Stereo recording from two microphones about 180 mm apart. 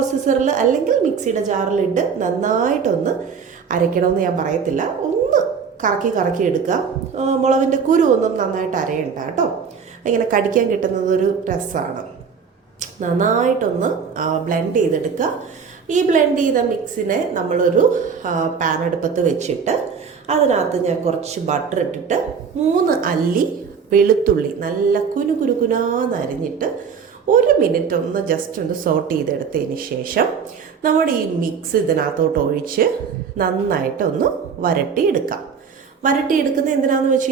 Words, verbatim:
സിസറിൽ അല്ലെങ്കിൽ മിക്സിയുടെ ജാറിലിട്ട് നന്നായിട്ടൊന്ന് അരയ്ക്കണമെന്ന് ഞാൻ പറയത്തില്ല, ഒന്ന് കറക്കി കറക്കി എടുക്കുക. മുളകിൻ്റെ കുരു ഒന്നും നന്നായിട്ട് അരയണ്ട കേട്ടോ, ഇങ്ങനെ കടിക്കാൻ കിട്ടുന്നതൊരു രസമാണ്. നന്നായിട്ടൊന്ന് ബ്ലെൻഡ് ചെയ്തെടുക്കുക. ഈ ബ്ലെൻഡ് ചെയ്ത മിക്സിനെ നമ്മളൊരു പാൻ അടുപ്പത്ത് വെച്ചിട്ട് അതിനകത്ത് ഞാൻ കുറച്ച് ബട്ടർ ഇട്ടിട്ട് മൂന്ന് അല്ലി വെളുത്തുള്ളി നല്ല കുനു കുനു കുനാന്ന് അരിഞ്ഞിട്ട് ഒരു മിനിറ്റ് ഒന്ന് ജസ്റ്റ് ഒന്ന് സോട്ട് ചെയ്തെടുത്തതിന് ശേഷം നമ്മുടെ ഈ മിക്സ് ഇതിനകത്തോട്ട് ഒഴിച്ച് നന്നായിട്ടൊന്ന് വരട്ടിയെടുക്കാം. വരട്ടിയെടുക്കുന്നത് എന്തിനാണെന്ന് വെച്ച്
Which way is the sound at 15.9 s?
45° right (ahead or behind).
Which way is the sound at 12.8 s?
45° right (ahead or behind).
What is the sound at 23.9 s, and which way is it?
Speech, 50° right (ahead or behind).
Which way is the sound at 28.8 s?
50° right (ahead or behind).